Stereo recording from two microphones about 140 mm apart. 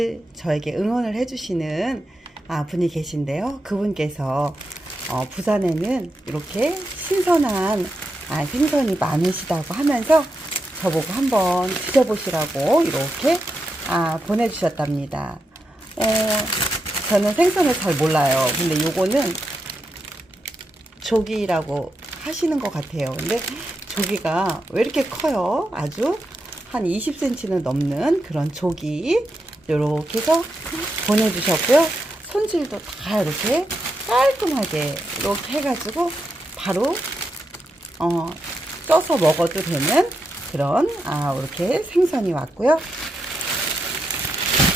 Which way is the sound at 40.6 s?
10° right (ahead or behind).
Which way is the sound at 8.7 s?
5° left (ahead or behind).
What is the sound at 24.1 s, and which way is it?
Speech, 5° right (ahead or behind).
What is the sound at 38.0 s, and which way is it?
Speech, 5° right (ahead or behind).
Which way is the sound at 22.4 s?
10° right (ahead or behind).